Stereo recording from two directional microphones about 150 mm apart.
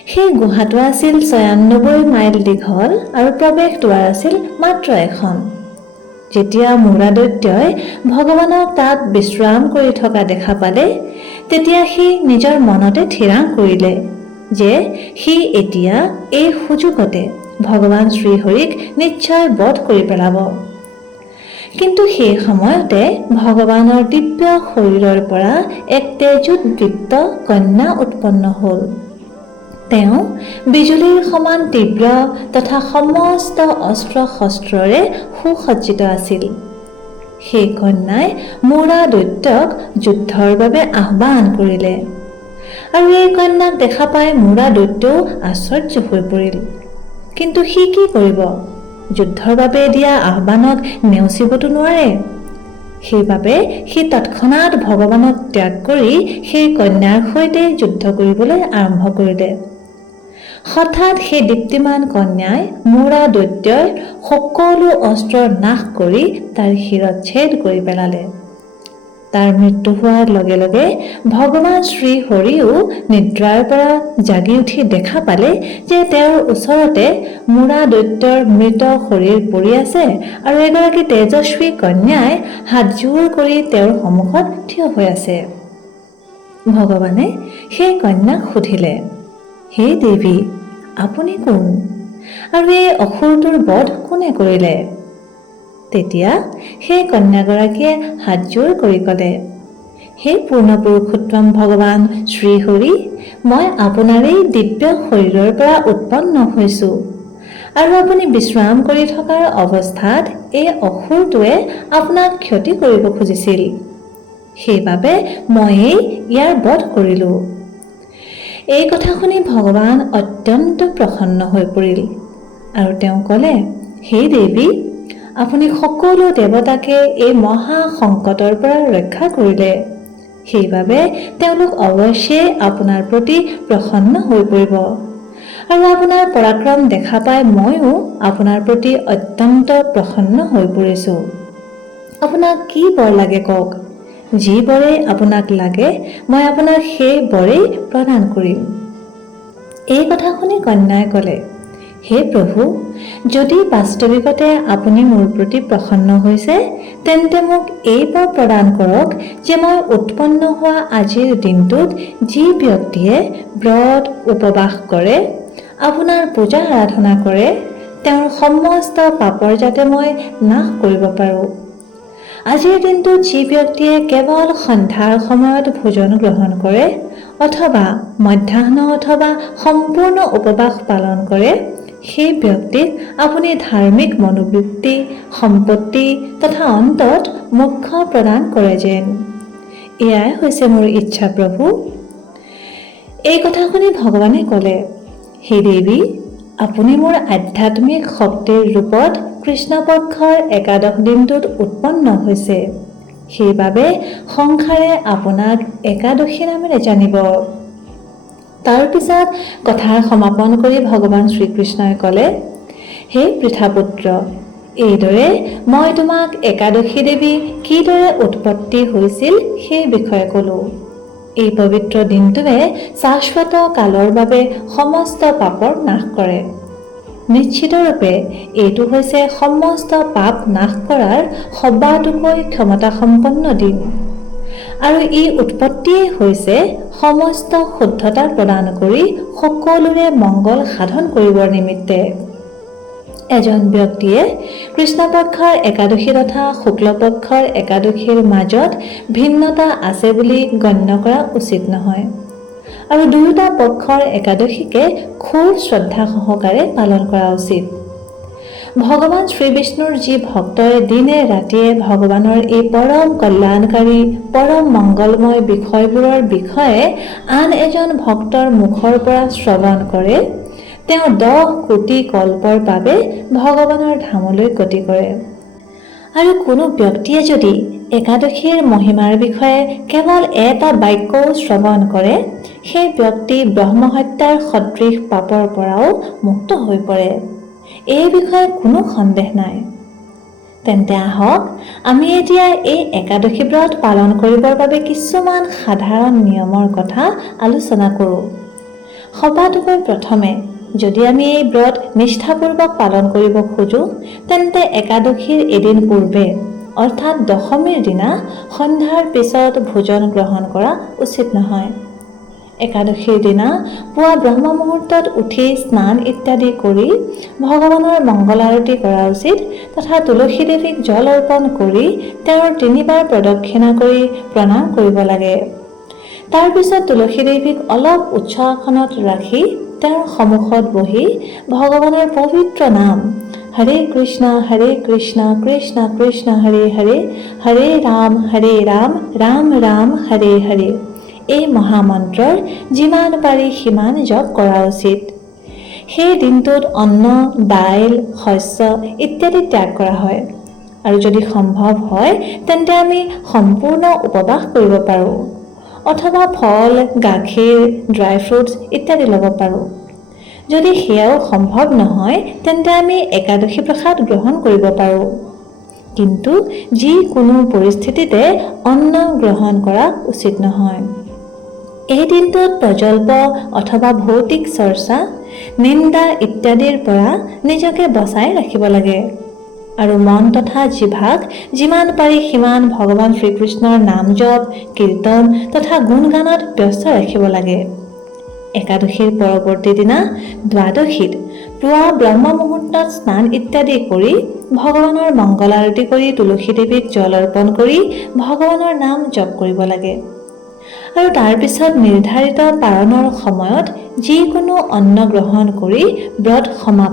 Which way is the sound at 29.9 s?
40° left (ahead or behind).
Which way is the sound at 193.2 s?
40° left (ahead or behind).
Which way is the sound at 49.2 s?
45° left (ahead or behind).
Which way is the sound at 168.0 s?
40° left (ahead or behind).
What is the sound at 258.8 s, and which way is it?
A woman's voice, 35° left (ahead or behind).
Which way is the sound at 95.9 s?
50° left (ahead or behind).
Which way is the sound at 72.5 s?
45° left (ahead or behind).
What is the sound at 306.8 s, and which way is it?
A woman's voice, 35° left (ahead or behind).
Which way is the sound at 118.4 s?
40° left (ahead or behind).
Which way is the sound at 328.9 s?
35° left (ahead or behind).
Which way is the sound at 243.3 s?
35° left (ahead or behind).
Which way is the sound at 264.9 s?
35° left (ahead or behind).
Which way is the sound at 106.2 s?
50° left (ahead or behind).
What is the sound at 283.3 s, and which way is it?
A woman's voice, 40° left (ahead or behind).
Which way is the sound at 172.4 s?
40° left (ahead or behind).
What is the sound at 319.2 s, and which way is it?
A woman's voice, 40° left (ahead or behind).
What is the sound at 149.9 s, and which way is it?
A woman's voice, 35° left (ahead or behind).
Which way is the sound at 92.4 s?
45° left (ahead or behind).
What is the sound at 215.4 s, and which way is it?
A woman's voice, 35° left (ahead or behind).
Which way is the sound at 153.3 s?
45° left (ahead or behind).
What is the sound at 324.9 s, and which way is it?
A woman's voice, 40° left (ahead or behind).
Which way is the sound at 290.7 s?
40° left (ahead or behind).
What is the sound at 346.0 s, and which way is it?
A woman's voice, 35° left (ahead or behind).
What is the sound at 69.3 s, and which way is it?
A woman's voice, 45° left (ahead or behind).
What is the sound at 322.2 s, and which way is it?
A woman's voice, 35° left (ahead or behind).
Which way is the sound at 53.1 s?
45° left (ahead or behind).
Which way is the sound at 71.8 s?
40° left (ahead or behind).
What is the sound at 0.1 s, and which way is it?
A woman's voice, 45° left (ahead or behind).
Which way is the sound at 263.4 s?
40° left (ahead or behind).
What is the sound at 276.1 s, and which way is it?
A woman's voice, 40° left (ahead or behind).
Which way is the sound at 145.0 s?
45° left (ahead or behind).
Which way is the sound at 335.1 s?
30° left (ahead or behind).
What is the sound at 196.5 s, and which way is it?
A woman's voice, 40° left (ahead or behind).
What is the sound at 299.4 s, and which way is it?
A woman's voice, 30° left (ahead or behind).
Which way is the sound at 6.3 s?
50° left (ahead or behind).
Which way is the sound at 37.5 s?
45° left (ahead or behind).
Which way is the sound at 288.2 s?
30° left (ahead or behind).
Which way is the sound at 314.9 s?
35° left (ahead or behind).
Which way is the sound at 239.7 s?
30° left (ahead or behind).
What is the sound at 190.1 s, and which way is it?
A woman's voice, 45° left (ahead or behind).